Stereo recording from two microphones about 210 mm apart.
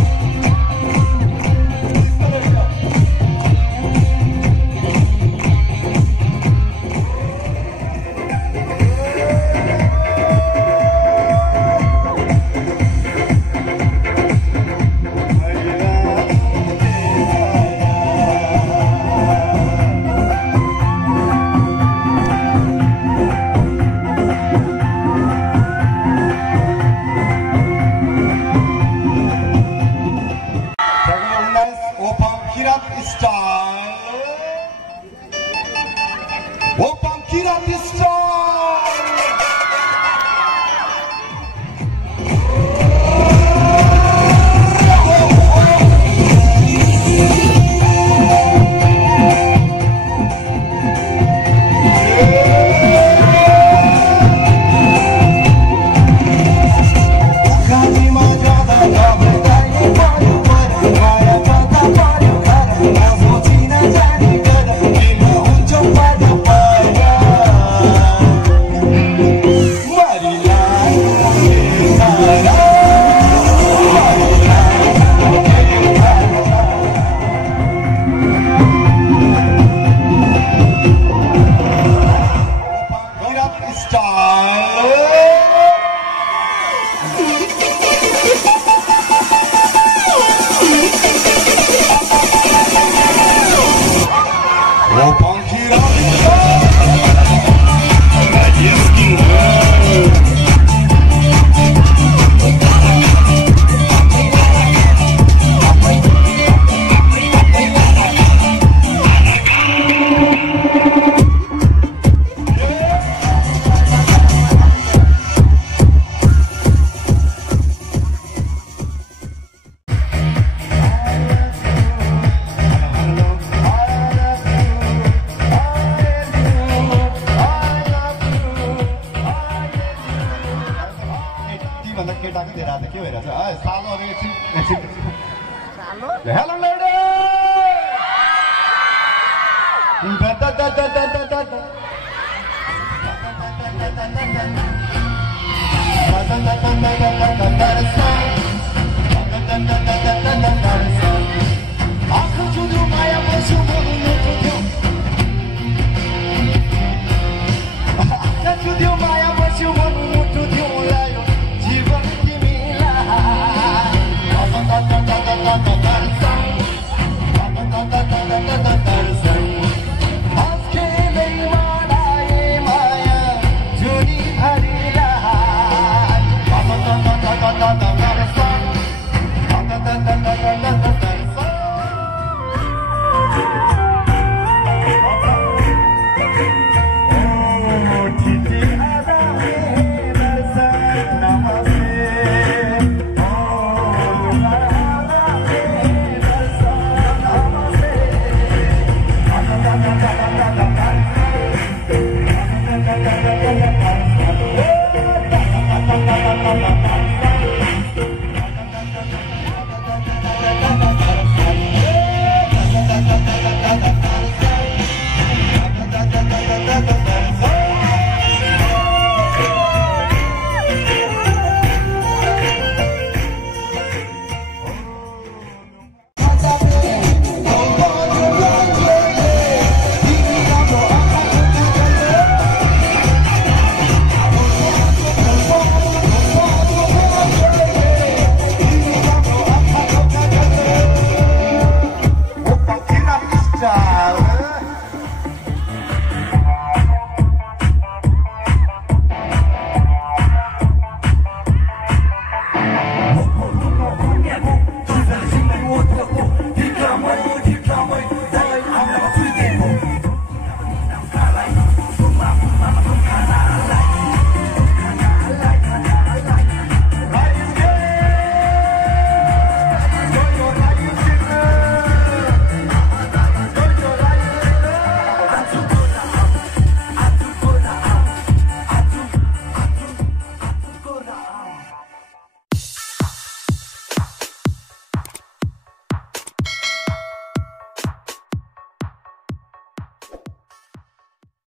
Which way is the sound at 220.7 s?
45° left (ahead or behind).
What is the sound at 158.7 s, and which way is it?
Music, 25° left (ahead or behind).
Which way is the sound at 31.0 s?
55° right (ahead or behind).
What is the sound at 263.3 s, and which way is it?
Music, 40° left (ahead or behind).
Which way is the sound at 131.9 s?
25° left (ahead or behind).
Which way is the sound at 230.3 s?
30° left (ahead or behind).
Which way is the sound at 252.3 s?
35° left (ahead or behind).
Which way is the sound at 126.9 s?
20° left (ahead or behind).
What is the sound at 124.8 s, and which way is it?
Music, 60° left (ahead or behind).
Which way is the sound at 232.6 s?
30° left (ahead or behind).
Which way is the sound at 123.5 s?
40° left (ahead or behind).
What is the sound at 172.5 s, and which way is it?
Music, 25° left (ahead or behind).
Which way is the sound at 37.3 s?
35° left (ahead or behind).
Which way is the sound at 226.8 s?
30° left (ahead or behind).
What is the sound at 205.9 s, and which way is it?
Music, 35° left (ahead or behind).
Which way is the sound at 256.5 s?
35° left (ahead or behind).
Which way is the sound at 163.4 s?
25° left (ahead or behind).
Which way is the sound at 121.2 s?
55° left (ahead or behind).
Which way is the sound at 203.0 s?
45° left (ahead or behind).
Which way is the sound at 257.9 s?
50° left (ahead or behind).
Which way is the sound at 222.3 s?
45° left (ahead or behind).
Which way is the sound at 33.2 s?
35° left (ahead or behind).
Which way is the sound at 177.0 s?
20° left (ahead or behind).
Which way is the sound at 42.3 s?
30° left (ahead or behind).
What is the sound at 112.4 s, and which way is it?
Music, 30° left (ahead or behind).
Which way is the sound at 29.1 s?
20° right (ahead or behind).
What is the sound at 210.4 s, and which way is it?
Music, 35° left (ahead or behind).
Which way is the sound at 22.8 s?
Centre (ahead or behind).